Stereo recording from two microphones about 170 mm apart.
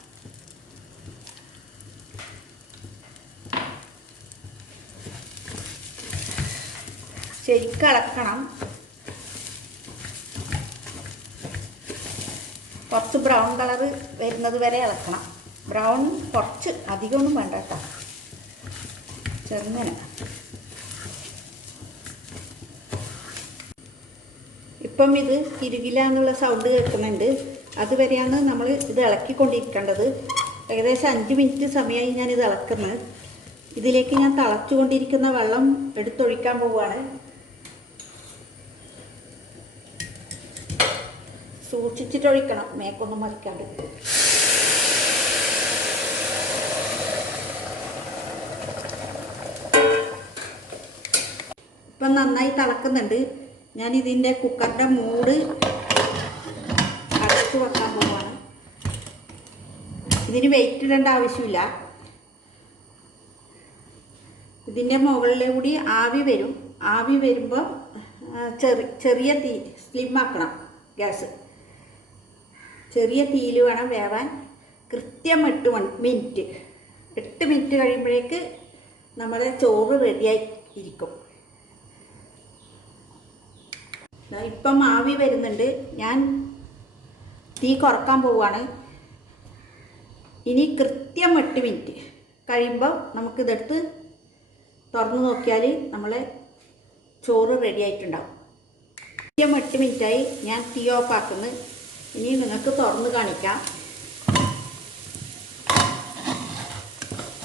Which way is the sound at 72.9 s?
35° left (ahead or behind).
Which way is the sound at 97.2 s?
45° left (ahead or behind).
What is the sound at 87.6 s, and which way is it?
A woman's voice, 40° left (ahead or behind).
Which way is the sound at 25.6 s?
50° right (ahead or behind).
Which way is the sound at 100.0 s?
45° left (ahead or behind).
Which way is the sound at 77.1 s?
50° left (ahead or behind).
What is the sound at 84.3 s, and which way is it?
A woman's voice, 35° left (ahead or behind).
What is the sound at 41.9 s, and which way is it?
A woman's voice, 45° right (ahead or behind).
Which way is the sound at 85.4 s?
50° left (ahead or behind).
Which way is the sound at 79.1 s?
30° left (ahead or behind).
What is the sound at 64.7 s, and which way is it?
A woman's voice, 35° left (ahead or behind).